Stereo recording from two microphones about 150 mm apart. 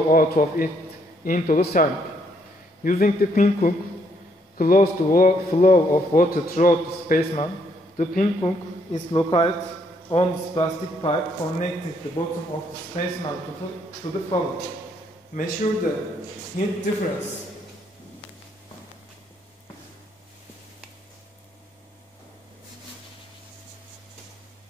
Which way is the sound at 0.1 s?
70° left (ahead or behind).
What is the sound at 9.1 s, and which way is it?
Speech, 40° left (ahead or behind).